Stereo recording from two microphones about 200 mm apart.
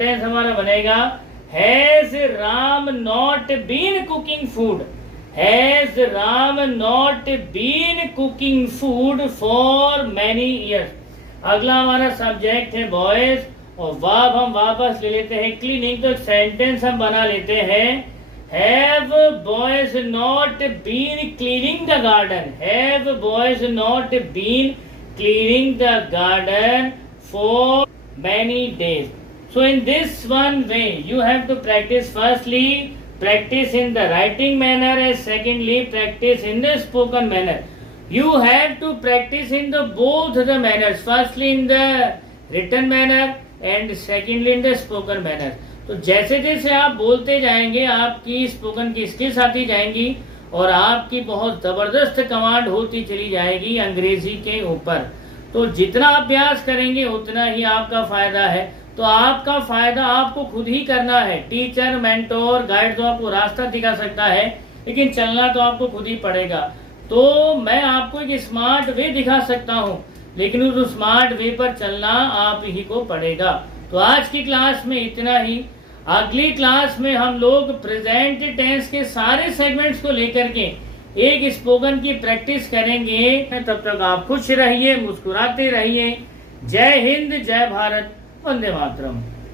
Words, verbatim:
हमारा बनेगा has Ram not been cooking food, has Ram not been cooking food for many years. अगला हमारा subject है बॉयज और वर्ब हम वापस ले लेते हैं क्लीनिंग। तो एक सेंटेंस हम बना लेते हैं have boys not been cleaning the garden, have boys not been cleaning the garden for many days. So in this one way you have to practice firstly practice in the writing manner and secondly practice in the spoken manner. You have to practice in the both the manners, firstly in the written manner and secondly in the spoken manner. तो जैसे जैसे आप बोलते जाएंगे आपकी spoken की skills आती जाएंगी और आपकी बहुत ज़बरदस्त कमांड होती चली जाएगी अंग्रेजी के ऊपर। तो जितना अभ्यास करेंगे उतना ही आपका फायदा है। तो आपका फायदा आपको खुद ही करना है। टीचर मेंटोर गाइड तो आपको रास्ता दिखा सकता है लेकिन चलना तो आपको खुद ही पड़ेगा। तो मैं आपको एक स्मार्ट वे दिखा सकता हूँ लेकिन उस स्मार्ट वे पर चलना आप ही को पड़ेगा। तो आज की क्लास में इतना ही। अगली क्लास में हम लोग प्रेजेंट टेंस के सारे सेगमेंट्स को लेकर के एक स्पोकन की प्रैक्टिस करेंगे। तब तक आप खुश रहिए, मुस्कुराते रहिए। जय हिंद, जय भारत, वंदे मातरम।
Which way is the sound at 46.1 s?
20° left (ahead or behind).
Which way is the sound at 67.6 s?
20° left (ahead or behind).